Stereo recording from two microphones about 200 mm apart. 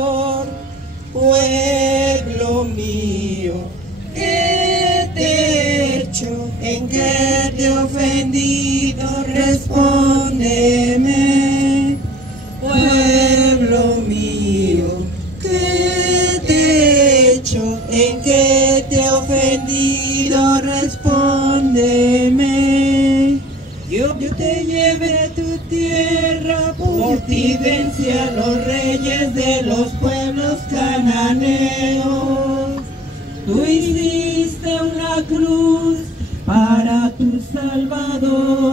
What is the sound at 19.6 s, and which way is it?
Music, 25° right (ahead or behind).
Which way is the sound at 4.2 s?
35° right (ahead or behind).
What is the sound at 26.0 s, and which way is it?
Chant, 40° right (ahead or behind).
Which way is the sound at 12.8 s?
55° right (ahead or behind).